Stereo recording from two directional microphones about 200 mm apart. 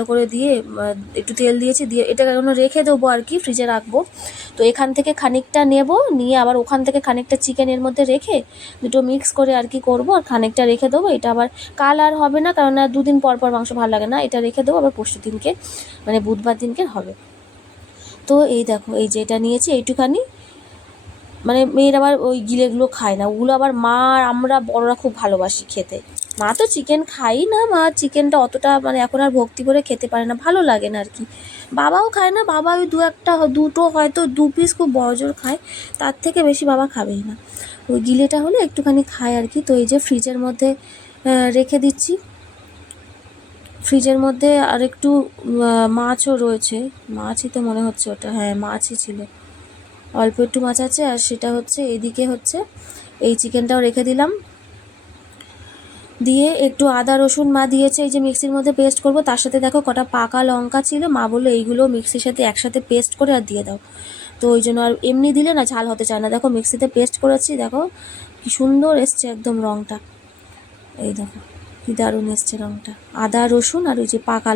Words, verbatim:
করে দিয়ে একটু তেল দিয়েছি, দিয়ে এটা এখন রেখে দেবো আর কি, ফ্রিজে রাখবো। তো এখান থেকে খানিকটা নেব, নিয়ে আবার ওখান থেকে খানিকটা চিকেনের মধ্যে রেখে দুটো মিক্স করে আর কি করবো, আর খানিকটা রেখে দেবো। এটা আবার কাল আর হবে না, কারণ দুদিন পর পর মাংস ভালো লাগে না, এটা রেখে দেবো আবার পরশু দিনকে মানে বুধবার দিনকে হবে। তো এই দেখো এই যে এটা নিয়েছি এইটুখানি, মানে মেয়ের আবার ওই গিলেগুলো খায় না, ওগুলো আবার মা আর আমরা বড়রা খুব ভালোবাসি খেতে। মা তো চিকেন খাই না, মা চিকেনটা অতটা মানে এখন আর ভক্তি করে খেতে পারে না, ভালো লাগে না আর কি। বাবাও খায় না, বাবা ওই দু একটা দুটো হয়তো দু পিস খুব বড় জোর খায়, তার থেকে বেশি বাবা খাবেই না। ওই গিলেটা হলে একটুখানি খায় আর কি। তো এই যে ফ্রিজের মধ্যে রেখে দিচ্ছি, ফ্রিজের মধ্যে আর একটু মাছও রয়েছে, মাছই তো মনে হচ্ছে ওটা, হ্যাঁ মাছই ছিল, অল্প একটু মাছ আছে। আর সেটা হচ্ছে এদিকে হচ্ছে এই চিকেনটাও রেখে দিলাম, দিয়ে একটু আদা রসুন মা দিয়েছে এই যে মিক্সির মধ্যে পেস্ট করব, তার সাথে দেখো কটা পাকা লঙ্কা ছিল, মা বললো এইগুলো মিক্সির সাথে একসাথে পেস্ট করে আর দিয়ে দাও। তো ওই জন্য আর এমনি দিলে না ঝাল হতে চায় না, দেখো মিক্সিতে পেস্ট করেছি, দেখো কি সুন্দর এসছে একদম রঙটা, এই দেখো কি দারুণ এসছে রঙটা, আদা রসুন আর ওই যে পাকা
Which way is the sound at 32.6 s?
15° left (ahead or behind).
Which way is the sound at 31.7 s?
10° left (ahead or behind).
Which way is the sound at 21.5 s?
5° left (ahead or behind).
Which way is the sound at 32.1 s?
30° left (ahead or behind).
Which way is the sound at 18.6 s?
5° left (ahead or behind).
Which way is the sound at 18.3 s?
5° left (ahead or behind).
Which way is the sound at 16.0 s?
5° left (ahead or behind).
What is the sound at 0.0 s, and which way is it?
A woman's voice, 10° left (ahead or behind).